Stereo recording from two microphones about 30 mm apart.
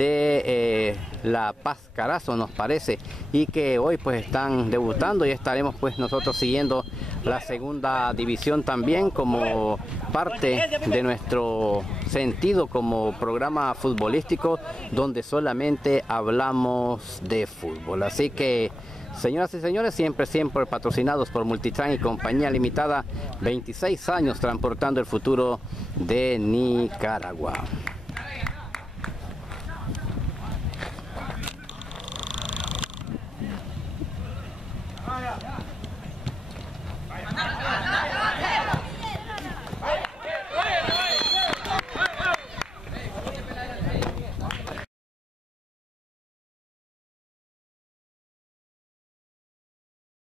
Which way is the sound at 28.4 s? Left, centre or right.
Centre.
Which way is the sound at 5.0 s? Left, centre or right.
Left.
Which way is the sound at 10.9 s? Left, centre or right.
Left.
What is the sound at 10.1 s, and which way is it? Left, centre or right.
Speech, centre.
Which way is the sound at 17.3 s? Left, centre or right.
Centre.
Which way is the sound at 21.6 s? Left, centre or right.
Centre.